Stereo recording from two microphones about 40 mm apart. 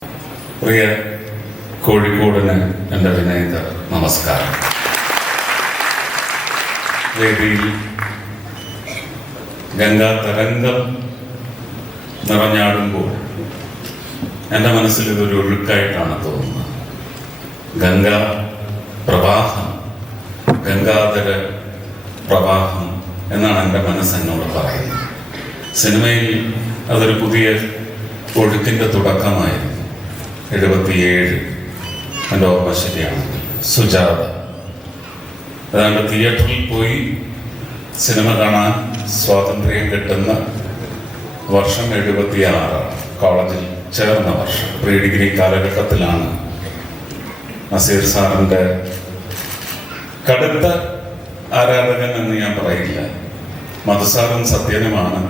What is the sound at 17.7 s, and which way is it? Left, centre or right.
A man's voice, centre.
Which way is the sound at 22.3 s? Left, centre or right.
Centre.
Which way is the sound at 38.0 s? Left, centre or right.
Centre.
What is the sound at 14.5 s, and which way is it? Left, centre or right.
A man's voice, centre.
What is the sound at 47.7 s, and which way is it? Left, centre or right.
A man's voice, centre.